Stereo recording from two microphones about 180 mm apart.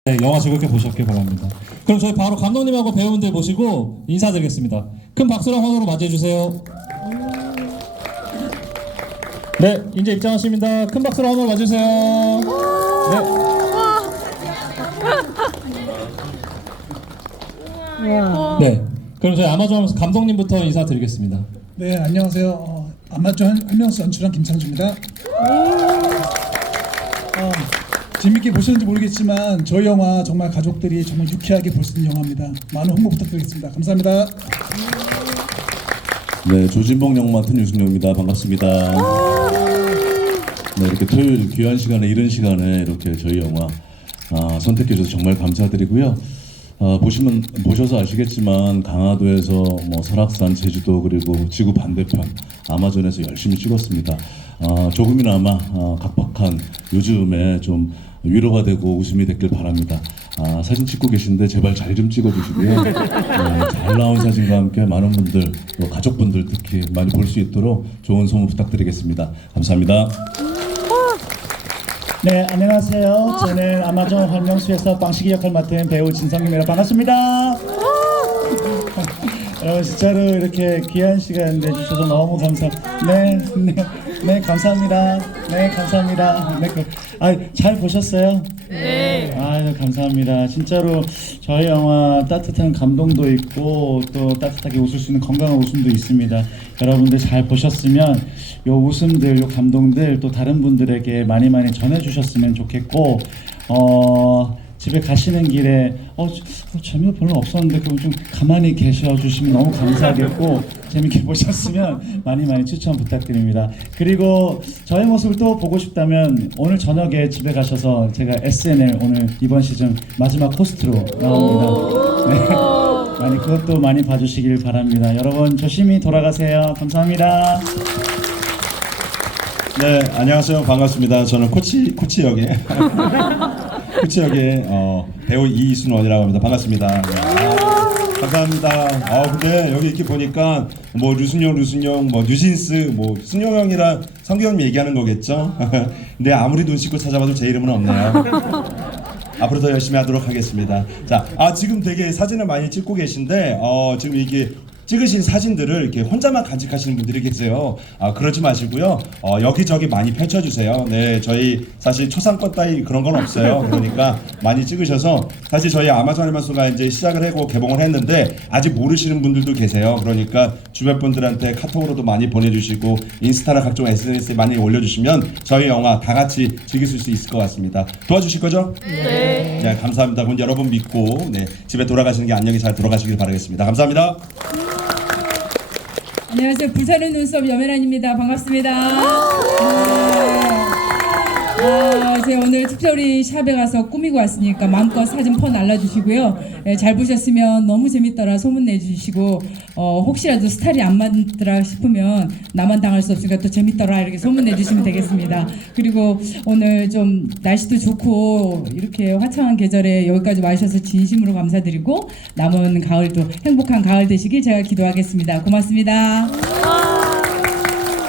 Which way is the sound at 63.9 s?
30° left (ahead or behind).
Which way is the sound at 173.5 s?
30° left (ahead or behind).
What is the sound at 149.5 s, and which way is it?
A man's voice, 30° left (ahead or behind).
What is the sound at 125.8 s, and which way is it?
Speech, 35° left (ahead or behind).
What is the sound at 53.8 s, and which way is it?
Speech, 65° left (ahead or behind).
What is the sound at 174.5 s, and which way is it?
A woman's voice, 35° left (ahead or behind).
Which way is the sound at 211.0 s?
60° left (ahead or behind).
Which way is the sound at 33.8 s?
30° left (ahead or behind).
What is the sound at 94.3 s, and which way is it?
Speech, 50° left (ahead or behind).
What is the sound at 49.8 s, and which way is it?
Speech, 60° left (ahead or behind).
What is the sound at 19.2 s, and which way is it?
A man's voice, 30° left (ahead or behind).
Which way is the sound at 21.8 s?
30° left (ahead or behind).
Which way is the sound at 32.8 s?
60° left (ahead or behind).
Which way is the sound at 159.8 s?
55° left (ahead or behind).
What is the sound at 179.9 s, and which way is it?
A woman's voice, 30° left (ahead or behind).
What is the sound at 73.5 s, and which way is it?
Speech, 35° left (ahead or behind).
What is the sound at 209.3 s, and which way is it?
Speech, 35° left (ahead or behind).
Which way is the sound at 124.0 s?
40° left (ahead or behind).